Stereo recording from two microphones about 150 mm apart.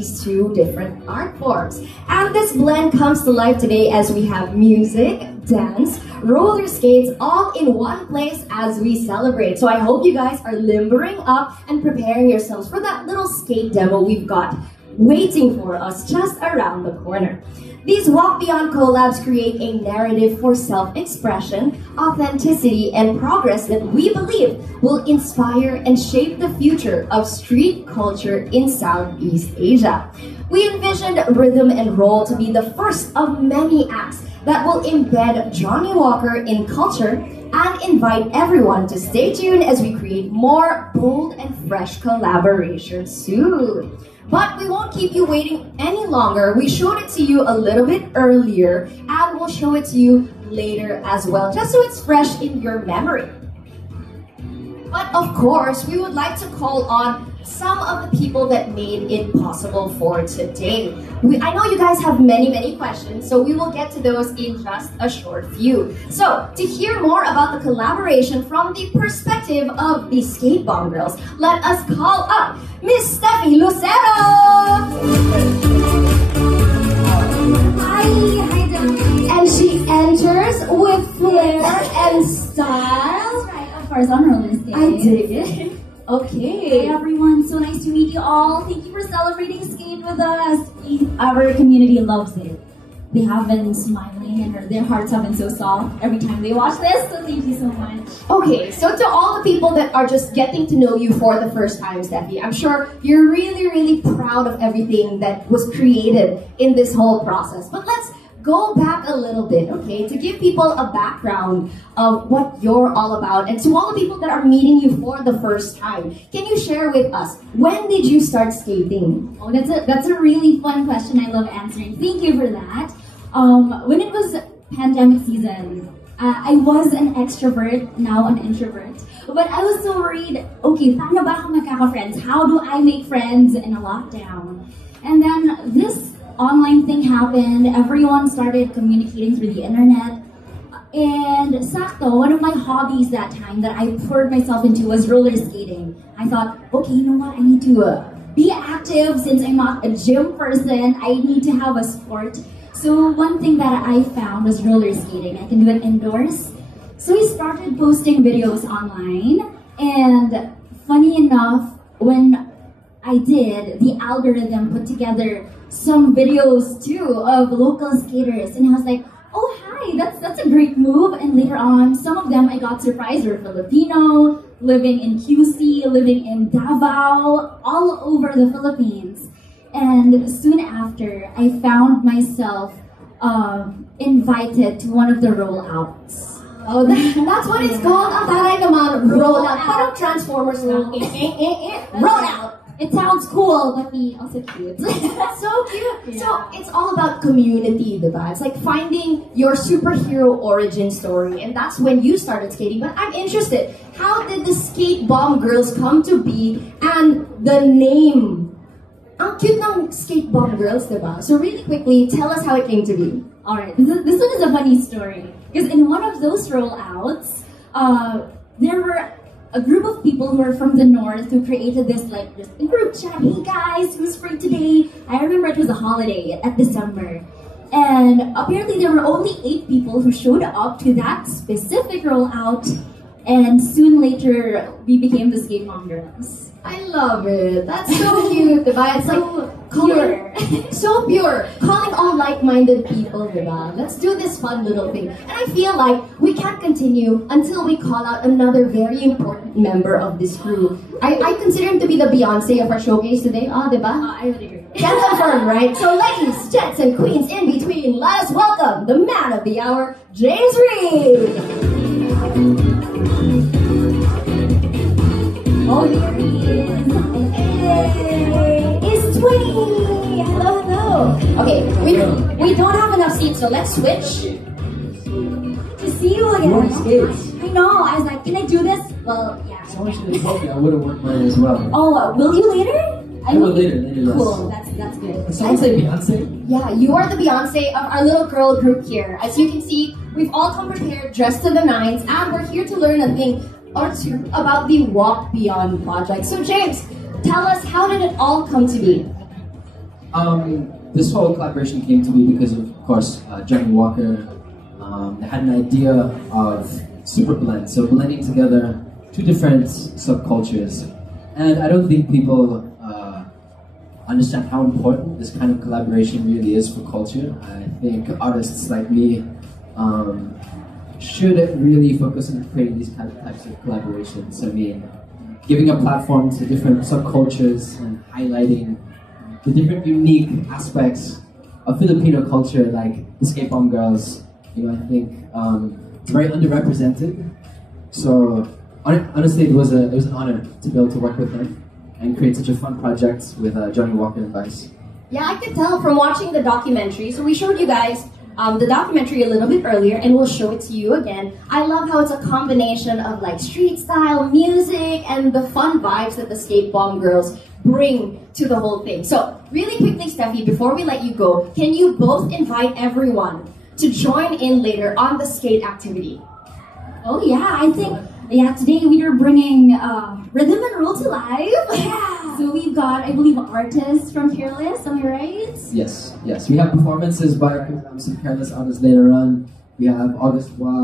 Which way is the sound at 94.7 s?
Centre (ahead or behind).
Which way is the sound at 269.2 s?
Centre (ahead or behind).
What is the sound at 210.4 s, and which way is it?
Speech, centre (ahead or behind).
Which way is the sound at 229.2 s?
65° left (ahead or behind).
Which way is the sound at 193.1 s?
15° left (ahead or behind).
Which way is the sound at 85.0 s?
65° left (ahead or behind).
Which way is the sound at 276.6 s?
70° left (ahead or behind).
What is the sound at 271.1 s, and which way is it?
Music, 55° left (ahead or behind).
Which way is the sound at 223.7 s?
70° left (ahead or behind).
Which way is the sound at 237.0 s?
5° right (ahead or behind).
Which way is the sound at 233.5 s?
65° left (ahead or behind).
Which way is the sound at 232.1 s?
Centre (ahead or behind).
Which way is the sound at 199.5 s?
Centre (ahead or behind).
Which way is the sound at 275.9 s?
65° left (ahead or behind).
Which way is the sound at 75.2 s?
Centre (ahead or behind).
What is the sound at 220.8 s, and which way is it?
A woman's voice, centre (ahead or behind).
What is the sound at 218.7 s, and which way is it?
A woman's voice, centre (ahead or behind).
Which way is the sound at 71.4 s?
Centre (ahead or behind).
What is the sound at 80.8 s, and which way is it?
A woman's voice, 60° left (ahead or behind).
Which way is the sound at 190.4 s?
Centre (ahead or behind).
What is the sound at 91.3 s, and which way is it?
A woman's voice, centre (ahead or behind).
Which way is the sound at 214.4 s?
Centre (ahead or behind).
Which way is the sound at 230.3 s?
15° left (ahead or behind).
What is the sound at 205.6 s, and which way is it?
Speech, centre (ahead or behind).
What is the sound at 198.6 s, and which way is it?
A woman's voice, 75° left (ahead or behind).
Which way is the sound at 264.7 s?
70° left (ahead or behind).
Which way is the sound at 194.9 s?
5° right (ahead or behind).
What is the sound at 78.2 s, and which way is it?
Music, 65° left (ahead or behind).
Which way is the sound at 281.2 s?
10° left (ahead or behind).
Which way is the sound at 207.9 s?
Centre (ahead or behind).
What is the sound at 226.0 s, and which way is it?
A woman's voice, centre (ahead or behind).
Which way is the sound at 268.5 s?
60° left (ahead or behind).